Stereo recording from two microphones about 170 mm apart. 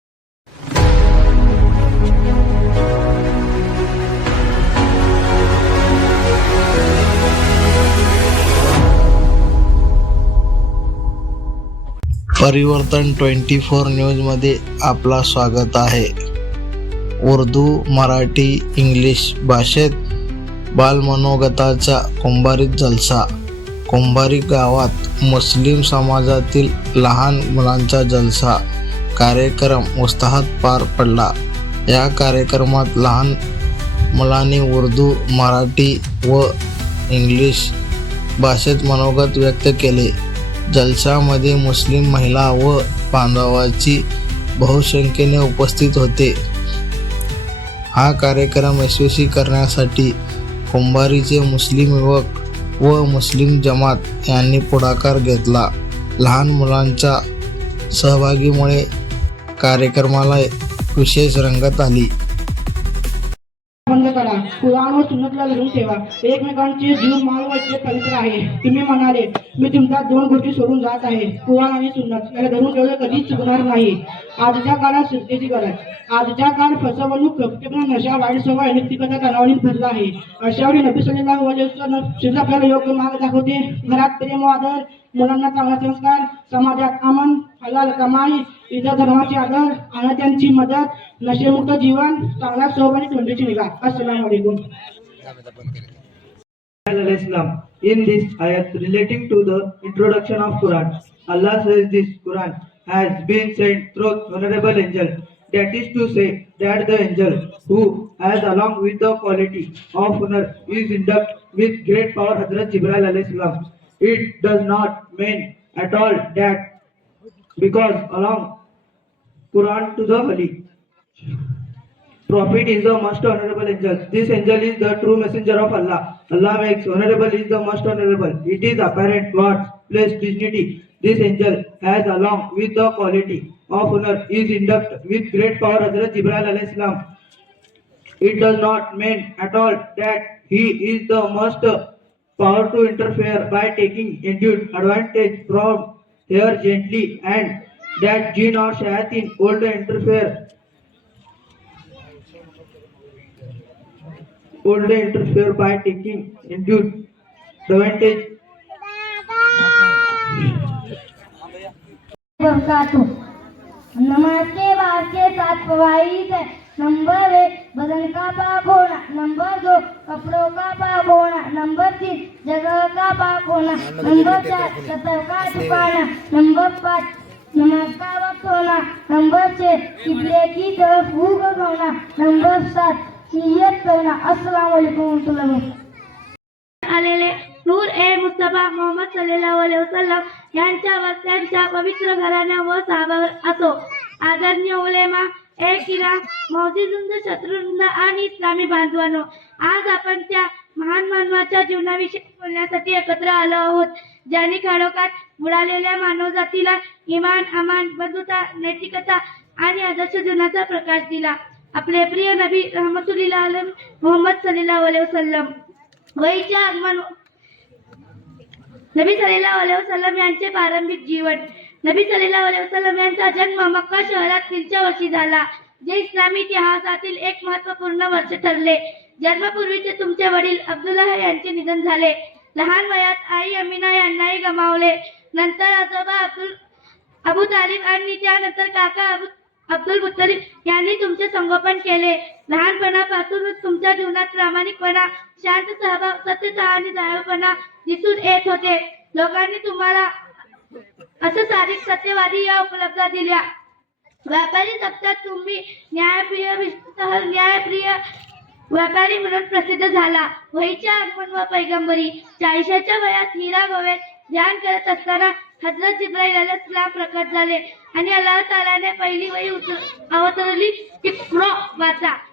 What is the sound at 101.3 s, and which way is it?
A man's voice, 45° right (ahead or behind).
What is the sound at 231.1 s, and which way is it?
A woman's voice, 20° right (ahead or behind).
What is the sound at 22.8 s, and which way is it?
Speech, centre (ahead or behind).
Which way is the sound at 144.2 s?
30° right (ahead or behind).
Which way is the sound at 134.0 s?
30° right (ahead or behind).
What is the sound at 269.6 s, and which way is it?
Speech, 25° left (ahead or behind).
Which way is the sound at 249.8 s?
15° right (ahead or behind).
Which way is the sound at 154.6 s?
35° right (ahead or behind).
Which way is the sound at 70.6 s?
20° right (ahead or behind).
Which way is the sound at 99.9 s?
35° right (ahead or behind).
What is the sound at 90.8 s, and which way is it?
Speech, 25° right (ahead or behind).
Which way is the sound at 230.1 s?
20° right (ahead or behind).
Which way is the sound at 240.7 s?
20° right (ahead or behind).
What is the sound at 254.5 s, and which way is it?
A woman's voice, 20° right (ahead or behind).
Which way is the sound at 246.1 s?
20° right (ahead or behind).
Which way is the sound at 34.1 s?
Centre (ahead or behind).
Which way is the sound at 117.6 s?
40° right (ahead or behind).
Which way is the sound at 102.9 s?
35° right (ahead or behind).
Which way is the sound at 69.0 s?
20° right (ahead or behind).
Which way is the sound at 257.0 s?
15° right (ahead or behind).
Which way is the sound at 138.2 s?
35° right (ahead or behind).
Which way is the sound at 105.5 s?
40° right (ahead or behind).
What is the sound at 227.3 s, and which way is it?
A woman's voice, 20° right (ahead or behind).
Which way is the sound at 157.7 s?
40° right (ahead or behind).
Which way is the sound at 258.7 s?
20° right (ahead or behind).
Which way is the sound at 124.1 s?
35° right (ahead or behind).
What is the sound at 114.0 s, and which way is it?
A man's voice, 35° right (ahead or behind).